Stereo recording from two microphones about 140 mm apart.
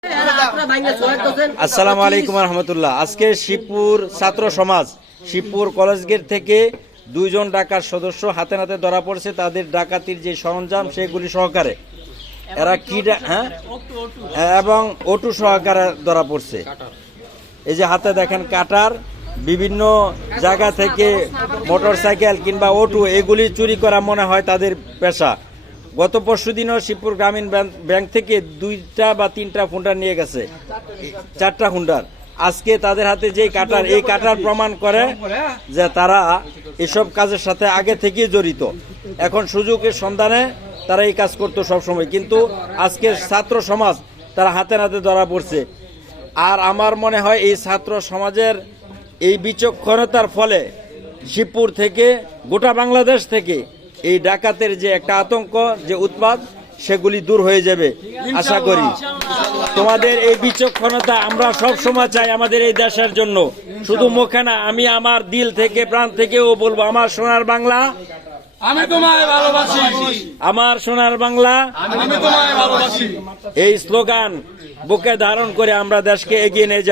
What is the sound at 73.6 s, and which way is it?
Speech, 30° right (ahead or behind).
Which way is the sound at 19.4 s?
25° right (ahead or behind).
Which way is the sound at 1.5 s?
25° right (ahead or behind).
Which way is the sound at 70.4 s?
35° right (ahead or behind).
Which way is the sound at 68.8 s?
15° right (ahead or behind).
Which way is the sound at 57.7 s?
25° right (ahead or behind).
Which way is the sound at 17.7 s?
25° right (ahead or behind).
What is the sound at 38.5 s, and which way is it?
A man's voice, 25° right (ahead or behind).